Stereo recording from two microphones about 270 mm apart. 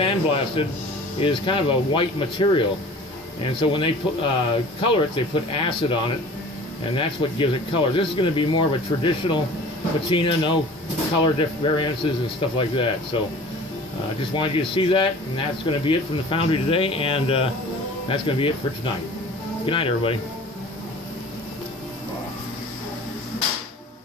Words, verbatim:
Sandblasted is kind of a white material, and so when they put, uh, color it, they put acid on it, and that's what gives it color. This is going to be more of a traditional patina, no color variances and stuff like that. So I uh, just wanted you to see that, and that's going to be it from the foundry today, and uh, that's going to be it for tonight. Good night, everybody.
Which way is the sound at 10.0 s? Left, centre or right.
Centre.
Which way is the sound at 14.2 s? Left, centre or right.
Centre.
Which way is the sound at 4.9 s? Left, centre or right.
Centre.